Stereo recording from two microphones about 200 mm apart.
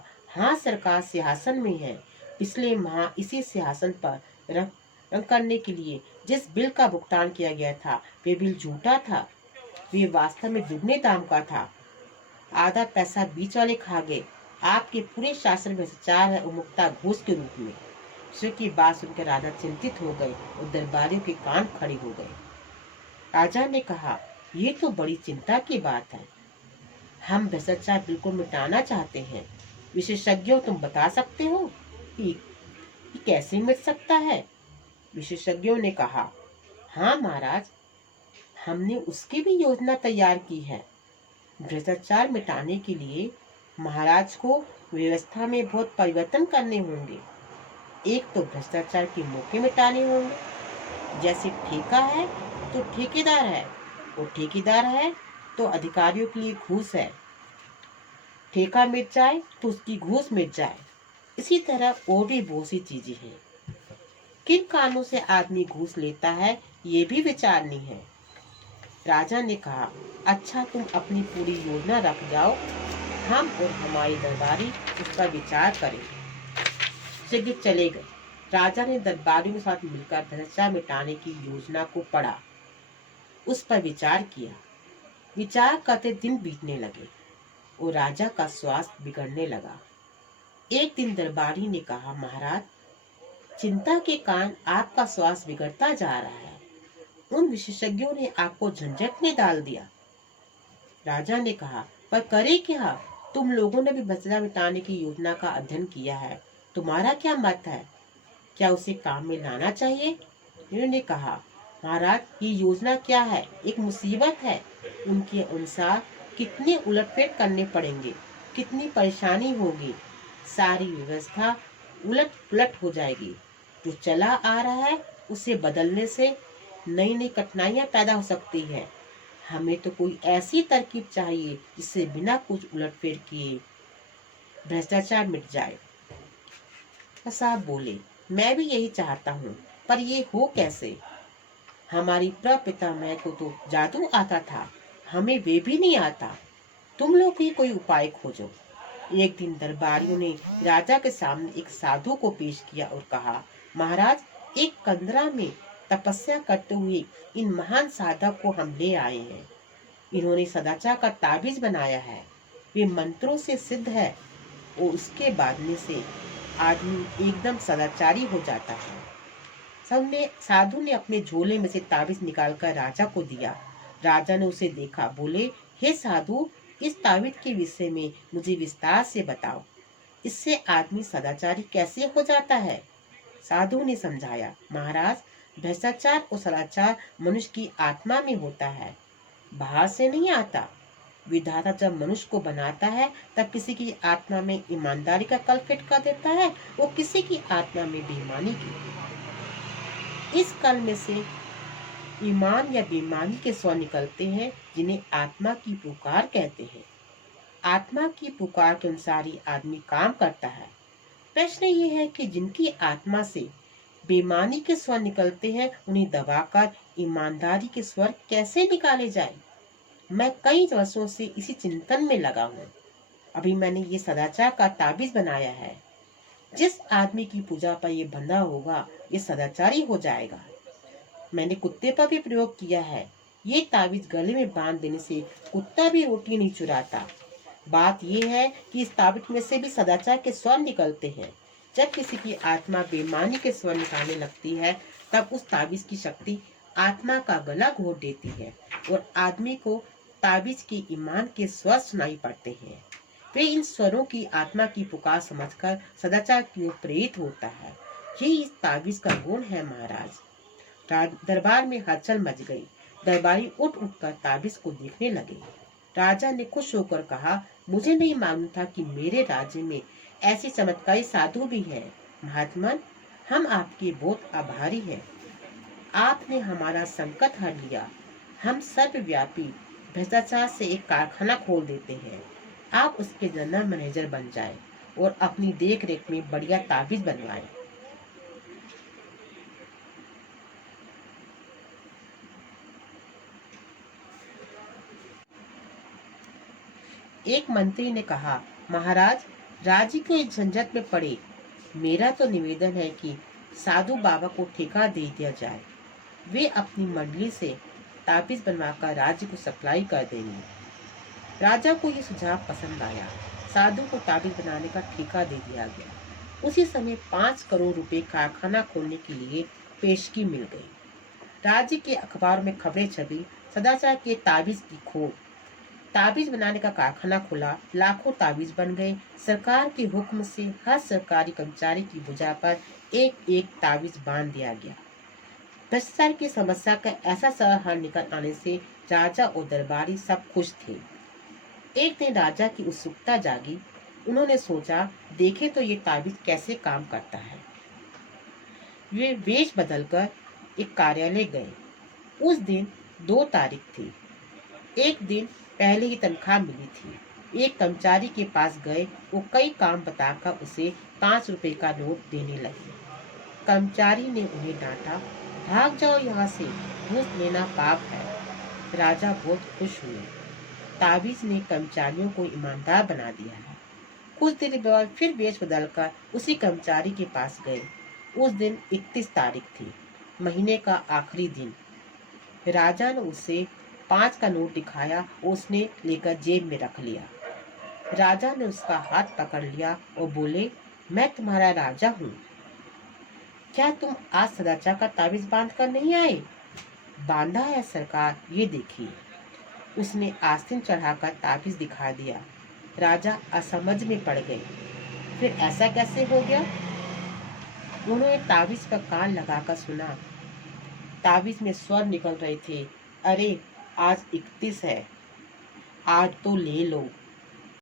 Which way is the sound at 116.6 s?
65° left (ahead or behind).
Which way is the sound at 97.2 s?
65° left (ahead or behind).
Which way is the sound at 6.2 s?
65° left (ahead or behind).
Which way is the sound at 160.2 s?
65° left (ahead or behind).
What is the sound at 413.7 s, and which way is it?
Speech, 70° left (ahead or behind).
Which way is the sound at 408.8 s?
65° left (ahead or behind).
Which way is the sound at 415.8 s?
65° left (ahead or behind).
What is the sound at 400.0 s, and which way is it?
Speech, 65° left (ahead or behind).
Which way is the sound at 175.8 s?
65° left (ahead or behind).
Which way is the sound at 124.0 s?
65° left (ahead or behind).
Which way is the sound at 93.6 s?
65° left (ahead or behind).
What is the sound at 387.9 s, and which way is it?
A woman's voice, 65° left (ahead or behind).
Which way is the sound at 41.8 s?
70° left (ahead or behind).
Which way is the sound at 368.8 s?
65° left (ahead or behind).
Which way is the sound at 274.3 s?
65° left (ahead or behind).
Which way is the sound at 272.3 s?
65° left (ahead or behind).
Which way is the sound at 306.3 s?
65° left (ahead or behind).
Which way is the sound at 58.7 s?
65° left (ahead or behind).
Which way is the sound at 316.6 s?
65° left (ahead or behind).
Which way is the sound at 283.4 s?
65° left (ahead or behind).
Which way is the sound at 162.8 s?
65° left (ahead or behind).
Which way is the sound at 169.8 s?
65° left (ahead or behind).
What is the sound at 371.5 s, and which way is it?
A woman's voice, 65° left (ahead or behind).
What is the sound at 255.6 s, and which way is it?
Speech, 65° left (ahead or behind).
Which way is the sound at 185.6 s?
65° left (ahead or behind).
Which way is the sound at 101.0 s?
65° left (ahead or behind).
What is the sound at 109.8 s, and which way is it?
Speech, 65° left (ahead or behind).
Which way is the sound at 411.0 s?
65° left (ahead or behind).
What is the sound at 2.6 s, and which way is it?
Speech, 65° left (ahead or behind).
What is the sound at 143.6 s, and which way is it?
Speech, 65° left (ahead or behind).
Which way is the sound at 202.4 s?
65° left (ahead or behind).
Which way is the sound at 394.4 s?
65° left (ahead or behind).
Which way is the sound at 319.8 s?
65° left (ahead or behind).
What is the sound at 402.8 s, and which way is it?
A woman's voice, 65° left (ahead or behind).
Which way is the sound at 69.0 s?
65° left (ahead or behind).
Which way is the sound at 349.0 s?
65° left (ahead or behind).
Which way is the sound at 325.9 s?
65° left (ahead or behind).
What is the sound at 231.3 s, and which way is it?
Speech, 70° left (ahead or behind).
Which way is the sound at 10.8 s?
65° left (ahead or behind).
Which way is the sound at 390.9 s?
70° left (ahead or behind).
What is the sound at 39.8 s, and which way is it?
Speech, 65° left (ahead or behind).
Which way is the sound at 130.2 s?
65° left (ahead or behind).